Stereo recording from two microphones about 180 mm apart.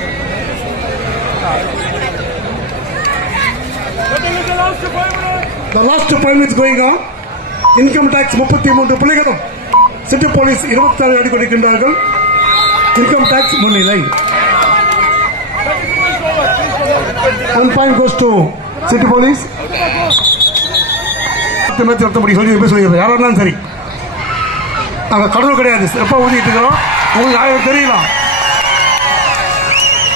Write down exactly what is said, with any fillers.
The last five minutes going on. Income tax முப்பத்தி மூன்று புள்ளிகளும் சிட்டி போலீஸ் இருபத்தி ஆறு அடி கொடுக்கின்றார்கள். Income tax முன்னிலை. One point goes to city police. Match நடத்தபடி சொல்லி சொல்லிடுறேன். யாரா இருந்தாலும் சரி, நாங்கள் கடவுள் கிடையாது. எப்போ ஊதிட்டு இருக்கிறோம் உங்களுக்கு ஆயிரம் தெரியலாம்.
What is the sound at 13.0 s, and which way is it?
A man's voice, 50° right (ahead or behind).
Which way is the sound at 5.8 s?
50° right (ahead or behind).